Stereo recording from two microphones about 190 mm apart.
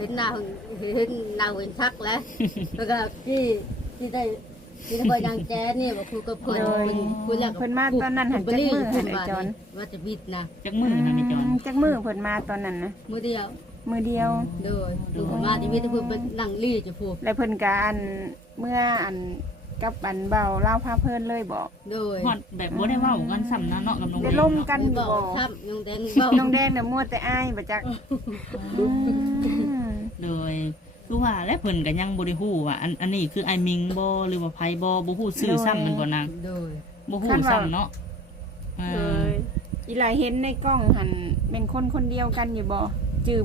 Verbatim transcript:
เห็นหน้าเห็นนางเห็นชักแล้วแล้วก็ที่ที่ได้ที่ได้ยังแจ้นี่ว่าคุยกับเพิ่นคุยแล้วเพิ่นมาตอนนั้นหันจักมือหันไอ้จอนว่าจะบิดนะจักมือหันไอ้จอนจักมือเพิ่นมาตอนนั้นนะมือเดียวมือเดียวโดยดูมาที่มีแต่เพิ่นเป็นนั่งลี่จะพูดแล้วเพิ่นก็อันเมื่ออันกับอันเบาเล่าพาเพิ่นเลยบอกโดยแบบบ่ได้เว้ากันซ้ำนะเนาะกับน้องแดงได้ล่มกันบ่ครับน้องแดงบ่น้องแดงน่ะมัวแต่อ้ายบ่จักโดยคือว่าและเพิ่นก็ยังบ่ได้ฮู้ว่าอันอันนี้คือไอ้มิงบ่หรือว่าไผบ่บ่ฮู้ชื่อซ้ำมันบ่นางโดยบ่ฮู้ซ้ำเนาะเอออีหลายเห็นในกล้องหั่นเป็นคนคนเดียวกันอยู่บ่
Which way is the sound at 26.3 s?
20° right (ahead or behind).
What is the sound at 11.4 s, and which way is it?
Speech, 10° right (ahead or behind).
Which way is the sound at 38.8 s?
45° left (ahead or behind).